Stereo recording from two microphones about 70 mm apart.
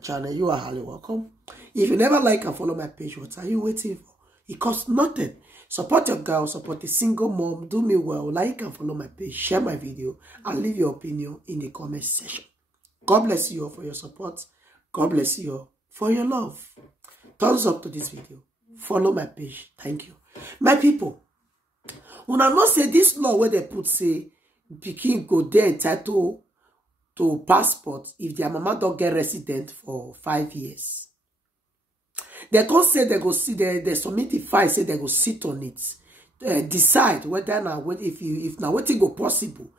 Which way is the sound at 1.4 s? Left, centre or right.
Right.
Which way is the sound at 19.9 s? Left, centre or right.
Right.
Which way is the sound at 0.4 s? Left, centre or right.
Right.